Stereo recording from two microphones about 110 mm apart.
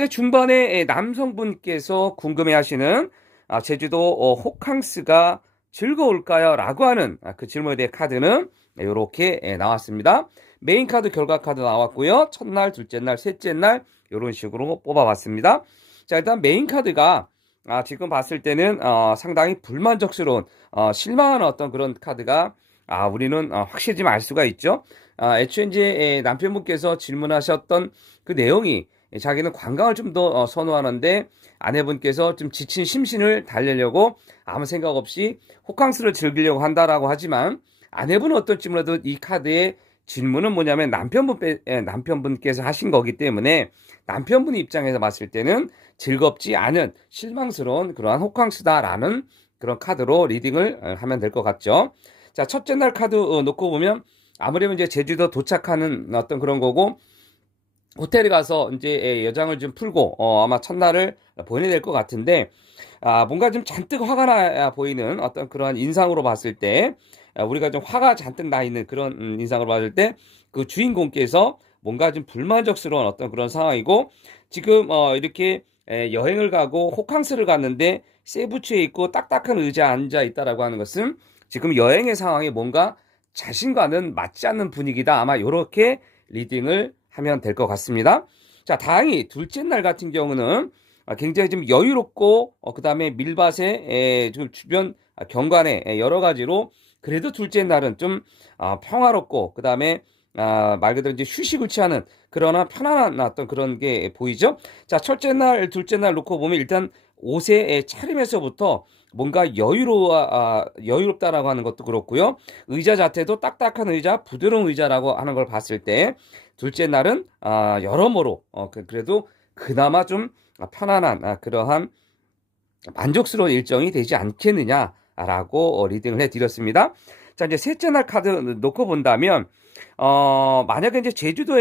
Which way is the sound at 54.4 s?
40° left (ahead or behind).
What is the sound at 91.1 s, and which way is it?
Speech, 30° left (ahead or behind).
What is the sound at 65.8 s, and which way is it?
Speech, 45° left (ahead or behind).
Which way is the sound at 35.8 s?
25° left (ahead or behind).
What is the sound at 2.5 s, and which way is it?
Speech, 20° left (ahead or behind).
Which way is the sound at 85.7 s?
20° left (ahead or behind).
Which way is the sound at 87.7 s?
35° left (ahead or behind).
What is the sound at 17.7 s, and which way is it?
Speech, 20° left (ahead or behind).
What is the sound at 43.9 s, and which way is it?
Speech, 30° left (ahead or behind).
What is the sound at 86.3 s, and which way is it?
Speech, 40° left (ahead or behind).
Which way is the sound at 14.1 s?
15° left (ahead or behind).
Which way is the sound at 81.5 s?
25° left (ahead or behind).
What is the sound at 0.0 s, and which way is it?
Speech, 10° left (ahead or behind).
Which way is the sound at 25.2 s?
40° left (ahead or behind).